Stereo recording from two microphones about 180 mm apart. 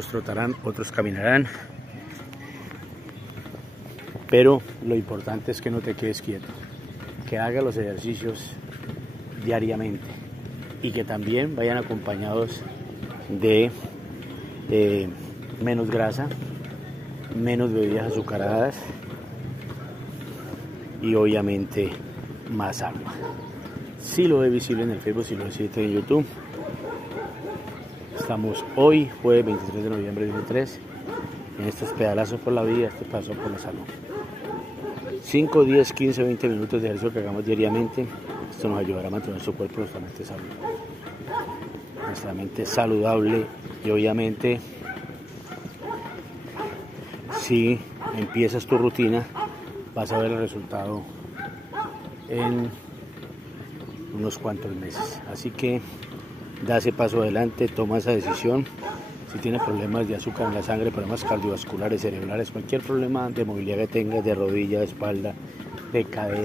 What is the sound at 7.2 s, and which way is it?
Speech, 15° right (ahead or behind).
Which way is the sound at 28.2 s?
5° right (ahead or behind).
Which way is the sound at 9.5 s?
Centre (ahead or behind).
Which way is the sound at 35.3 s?
10° right (ahead or behind).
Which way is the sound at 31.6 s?
5° right (ahead or behind).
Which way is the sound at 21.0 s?
5° right (ahead or behind).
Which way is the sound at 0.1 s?
15° right (ahead or behind).